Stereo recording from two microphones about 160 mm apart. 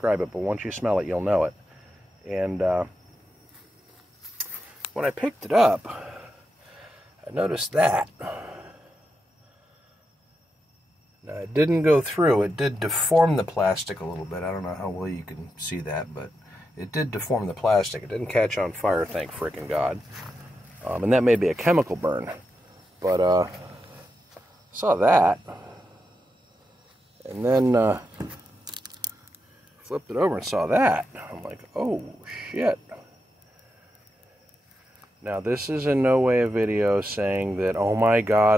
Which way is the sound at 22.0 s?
25° right (ahead or behind).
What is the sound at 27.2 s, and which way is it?
Crumpling, 15° right (ahead or behind).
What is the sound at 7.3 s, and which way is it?
Speech, 5° right (ahead or behind).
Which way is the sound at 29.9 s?
5° right (ahead or behind).